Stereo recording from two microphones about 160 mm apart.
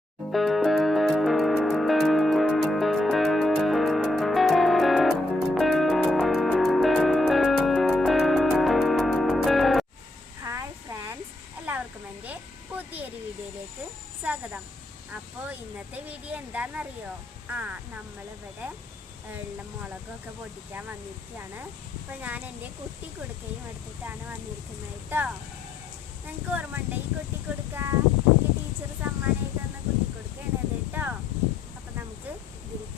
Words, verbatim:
പുതിയൊരു വീഡിയോയിലേക്ക് സ്വാഗതം. അപ്പോൾ ഇന്നത്തെ വീഡിയോ എന്താണെന്നറിയോ? ആ നമ്മളിവിടെ ഉള്ള മുളകൊക്കെ പൊടിക്കാൻ വന്നിരിക്കുകയാണ്. അപ്പോൾ ഞാൻ എൻ്റെ കുട്ടി കൊടുക്കയും എടുത്തിട്ടാണ് വന്നിരിക്കുന്നത് കേട്ടോ. നിങ്ങൾക്ക് ഓർമ്മ ഉണ്ട് ഈ കുട്ടി കൊടുക്ക ടീച്ചർ സമ്മാനമായിട്ട് തന്ന കുട്ടി കൊടുക്കുകയാണ് കേട്ടോ. അപ്പം നമുക്ക് ഇതിലേക്ക്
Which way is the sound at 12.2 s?
10° right (ahead or behind).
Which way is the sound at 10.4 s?
20° right (ahead or behind).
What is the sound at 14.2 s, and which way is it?
Speech, 10° right (ahead or behind).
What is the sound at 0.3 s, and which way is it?
Music, centre (ahead or behind).